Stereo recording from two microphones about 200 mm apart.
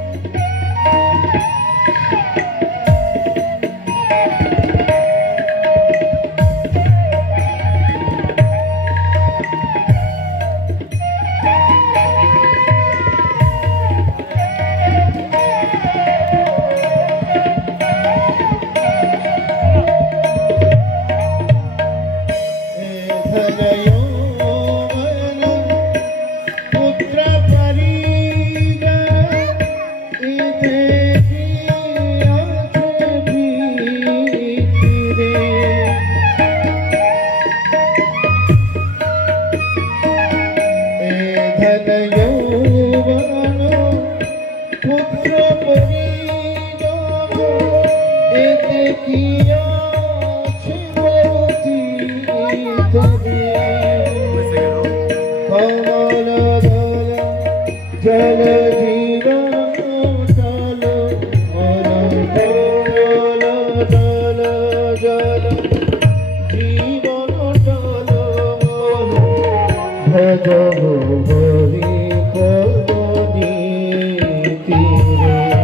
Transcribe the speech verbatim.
Hare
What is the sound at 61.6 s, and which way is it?
Music, 60° right (ahead or behind).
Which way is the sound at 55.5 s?
35° right (ahead or behind).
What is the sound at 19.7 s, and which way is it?
Music, 40° right (ahead or behind).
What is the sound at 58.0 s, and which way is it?
Music, 45° right (ahead or behind).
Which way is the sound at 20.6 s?
55° right (ahead or behind).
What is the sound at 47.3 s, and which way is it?
Music, 55° right (ahead or behind).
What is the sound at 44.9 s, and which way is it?
Music, 55° right (ahead or behind).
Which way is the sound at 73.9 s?
35° right (ahead or behind).